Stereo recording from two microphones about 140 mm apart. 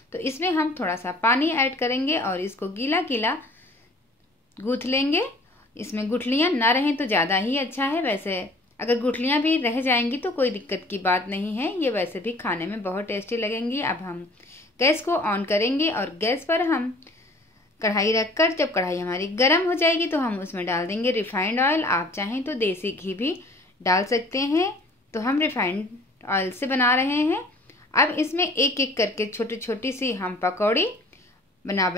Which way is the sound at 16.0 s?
15° left (ahead or behind).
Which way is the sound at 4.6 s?
15° left (ahead or behind).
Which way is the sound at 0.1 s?
15° left (ahead or behind).